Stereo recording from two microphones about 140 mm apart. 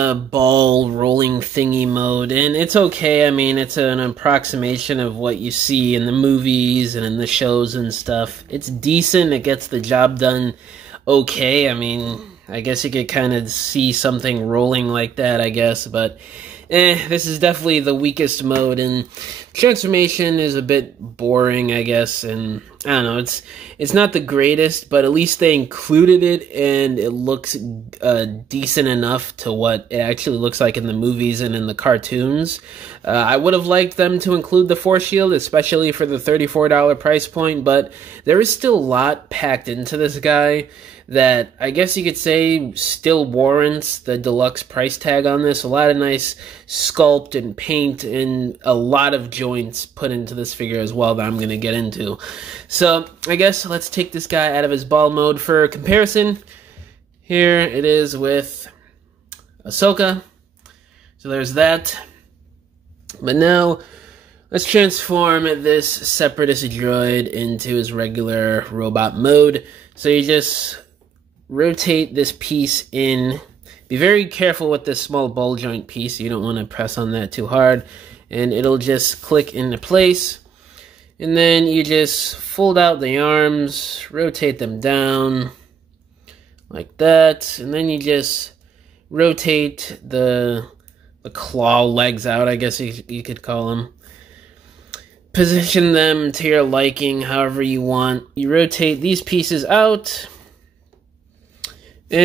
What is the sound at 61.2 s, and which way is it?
Speech, 5° right (ahead or behind).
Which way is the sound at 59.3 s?
15° right (ahead or behind).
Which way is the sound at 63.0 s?
15° right (ahead or behind).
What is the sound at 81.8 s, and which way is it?
Speech, centre (ahead or behind).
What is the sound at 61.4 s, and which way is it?
Speech, 5° right (ahead or behind).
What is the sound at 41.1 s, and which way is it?
Speech, 10° right (ahead or behind).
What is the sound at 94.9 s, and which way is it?
Speech, 5° right (ahead or behind).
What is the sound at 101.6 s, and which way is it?
Clicking, centre (ahead or behind).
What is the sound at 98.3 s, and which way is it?
Speech, 5° left (ahead or behind).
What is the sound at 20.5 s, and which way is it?
Speech, 20° right (ahead or behind).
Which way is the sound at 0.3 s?
30° right (ahead or behind).